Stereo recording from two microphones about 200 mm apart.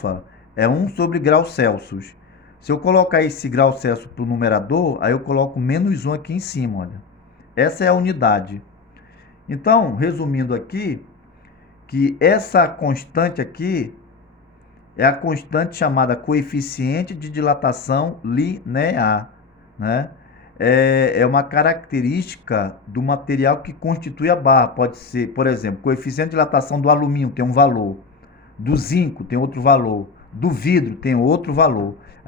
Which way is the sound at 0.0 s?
55° left (ahead or behind).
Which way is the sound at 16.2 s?
50° left (ahead or behind).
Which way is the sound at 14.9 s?
50° left (ahead or behind).